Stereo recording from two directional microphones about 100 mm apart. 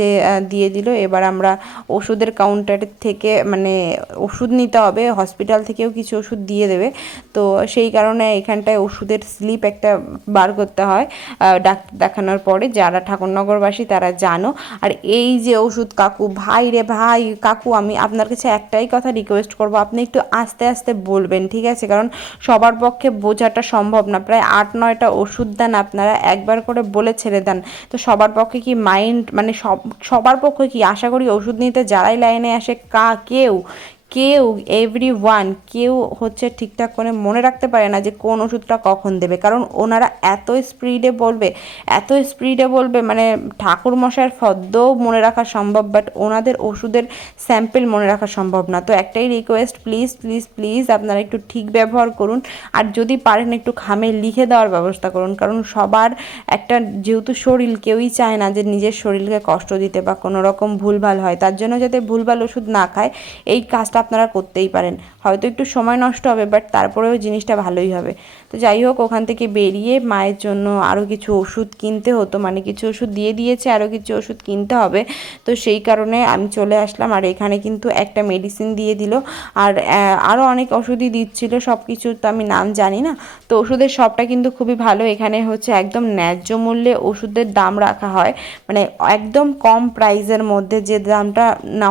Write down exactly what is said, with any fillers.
দিয়ে দিল। এবার আমরা ওষুধের কাউন্টারের থেকে মানে ওষুধ নিতে হবে, হসপিটাল থেকেও কিছু ওষুধ দিয়ে দেবে, তো সেই কারণে এখানটায় ওষুধের স্লিপ একটা বার করতে হয় ডাক্তার দেখানোর পরে। যারা ঠাকুরনগরবাসী তারা জানো। আর এই যে ওষুধ কাকু, ভাই রে ভাই কাকু, আমি আপনার কাছে একটাই কথা রিকোয়েস্ট করব, আপনি একটু আস্তে আস্তে বলবেন, ঠিক আছে? কারণ সবার পক্ষে বোঝাটা সম্ভব না। প্রায় আট নয়টা ওষুধ দেন আপনারা, একবার করে বলে ছেড়ে দেন, তো সবার পক্ষে কি মাইন্ড মানে সব সবার পক্ষে কি, আশা করি ওষুধ নিতে যারাই লাইনে আসে কা কেউ কেউ এভরি ওয়ান কেউ হচ্ছে ঠিকঠাক করে মনে রাখতে পারে না যে কোন ওষুধটা কখন দেবে, কারণ ওনারা এত স্পিডে বলবে এত স্পিডে বলবে মানে ঠাকুর মশাইয়ের ফদ্দও মনে রাখা সম্ভব, বাট ওনাদের ওষুধের স্যাম্পেল মনে রাখা সম্ভব না। তো একটাই রিকোয়েস্ট, প্লিজ প্লিজ প্লিজ আপনারা একটু ঠিক ব্যবহার করুন, আর যদি পারেন একটু খামে লিখে দেওয়ার ব্যবস্থা করুন, কারণ সবার একটা যেহেতু শরীর, কেউই চায় না যে নিজের শরীরকে কষ্ট দিতে বা কোনো রকম ভুলভাল হয়, তার জন্য যাতে ভুলভাল ওষুধ না খায় এই কাজটা আপনারা করতেই পারেন। হয়তো একটু সময় নষ্ট হবে, বাট তারপরেও জিনিসটা ভালোই হবে। তো যাই হোক, ওখান থেকে বেরিয়ে মায়ের জন্য আরও কিছু ওষুধ কিনতে হতো, মানে কিছু ওষুধ দিয়ে দিয়েছে, আরও কিছু ওষুধ কিনতে হবে, তো সেই কারণে আমি চলে আসলাম। আর এখানে কিন্তু একটা মেডিসিন দিয়ে দিল, আর আরও অনেক ওষুধই দিচ্ছিল, সব কিছু তো আমি নাম জানি না। তো ওষুধের সবটা কিন্তু খুবই ভালো, এখানে হচ্ছে একদম ন্যায্য মূল্যে ওষুধের দাম রাখা হয়, মানে একদম কম প্রাইসের মধ্যে যে দামটা না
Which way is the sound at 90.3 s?
20° right (ahead or behind).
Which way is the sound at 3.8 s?
35° right (ahead or behind).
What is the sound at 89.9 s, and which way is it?
A woman's voice, 40° right (ahead or behind).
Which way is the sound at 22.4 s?
15° right (ahead or behind).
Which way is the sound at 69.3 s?
20° right (ahead or behind).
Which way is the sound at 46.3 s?
20° right (ahead or behind).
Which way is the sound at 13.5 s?
10° right (ahead or behind).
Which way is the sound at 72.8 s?
Centre (ahead or behind).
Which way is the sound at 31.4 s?
25° right (ahead or behind).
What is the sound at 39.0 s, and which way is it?
A woman's voice, 30° right (ahead or behind).